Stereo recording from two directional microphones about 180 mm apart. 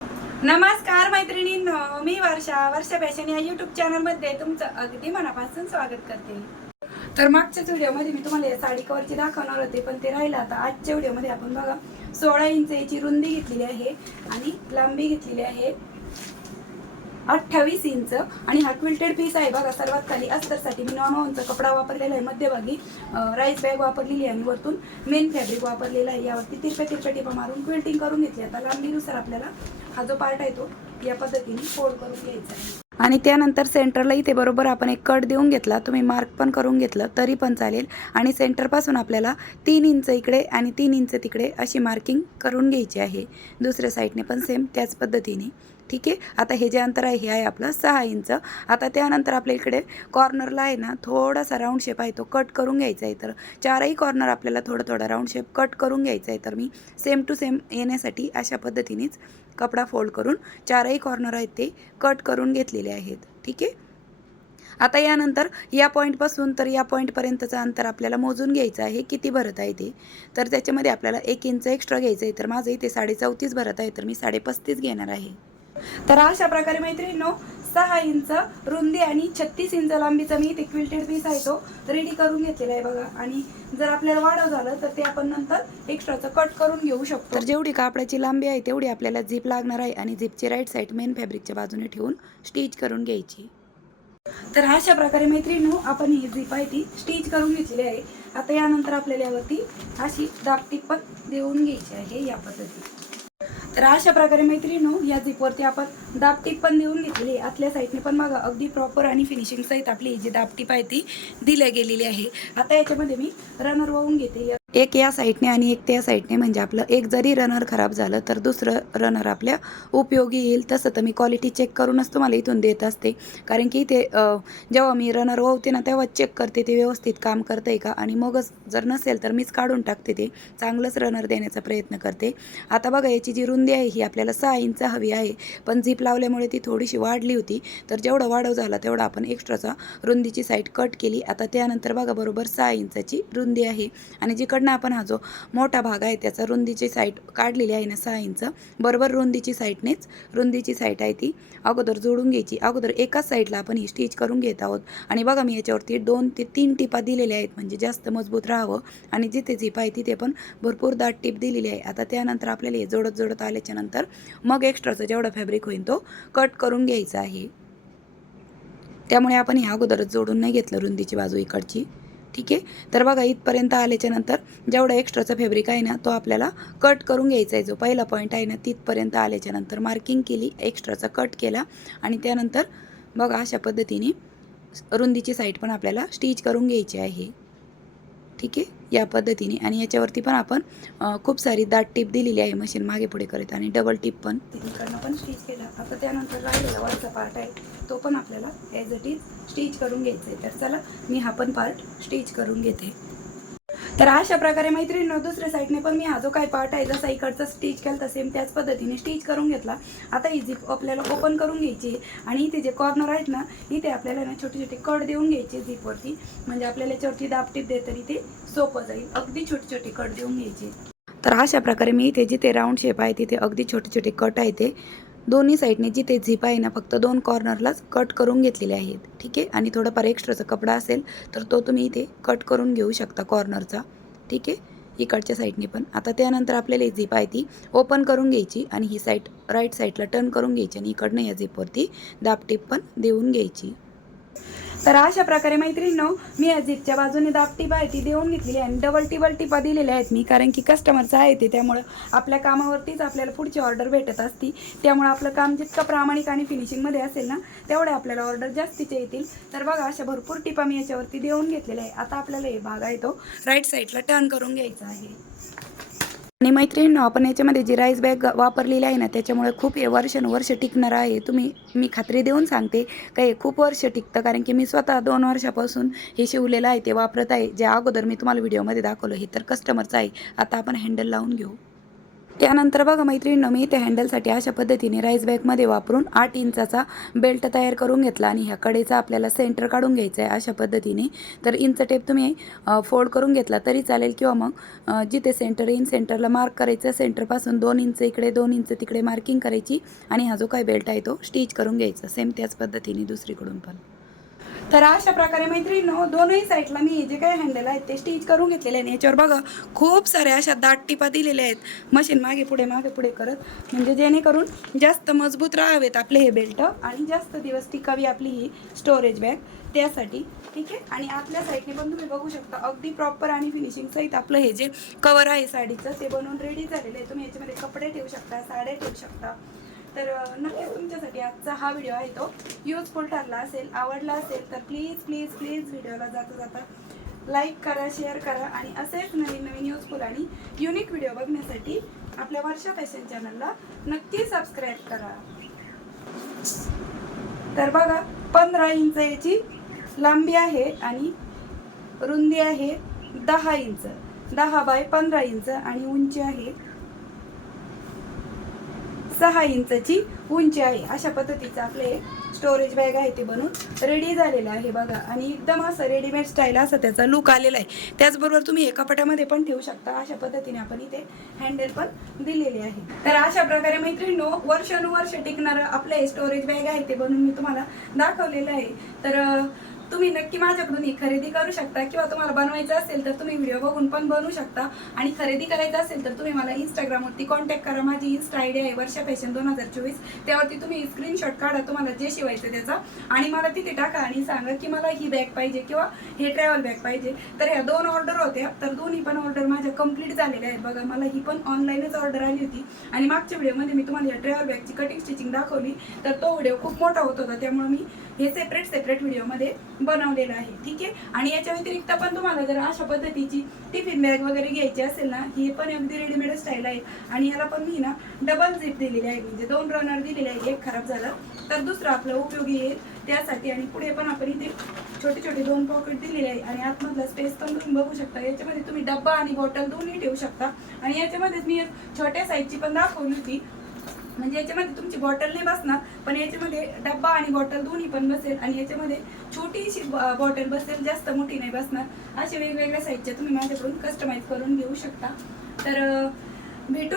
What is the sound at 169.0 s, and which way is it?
A woman's voice, 20° left (ahead or behind).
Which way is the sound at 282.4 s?
25° left (ahead or behind).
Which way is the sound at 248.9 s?
15° left (ahead or behind).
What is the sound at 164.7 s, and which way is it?
Speech, 10° left (ahead or behind).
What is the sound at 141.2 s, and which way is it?
Speech, 20° left (ahead or behind).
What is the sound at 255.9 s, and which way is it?
A woman's voice, 10° left (ahead or behind).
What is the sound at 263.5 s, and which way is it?
A woman's voice, centre (ahead or behind).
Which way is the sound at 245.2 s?
10° left (ahead or behind).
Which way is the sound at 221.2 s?
15° left (ahead or behind).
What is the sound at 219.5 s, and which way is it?
A woman's voice, 10° left (ahead or behind).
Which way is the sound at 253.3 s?
20° left (ahead or behind).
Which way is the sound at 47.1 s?
15° left (ahead or behind).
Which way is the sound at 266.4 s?
25° left (ahead or behind).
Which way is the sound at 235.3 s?
20° left (ahead or behind).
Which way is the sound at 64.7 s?
15° left (ahead or behind).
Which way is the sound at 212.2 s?
15° left (ahead or behind).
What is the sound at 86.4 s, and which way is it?
Speech, 20° left (ahead or behind).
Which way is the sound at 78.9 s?
5° left (ahead or behind).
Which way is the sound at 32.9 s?
20° left (ahead or behind).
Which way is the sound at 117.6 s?
20° left (ahead or behind).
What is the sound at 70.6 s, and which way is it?
Speech, 15° left (ahead or behind).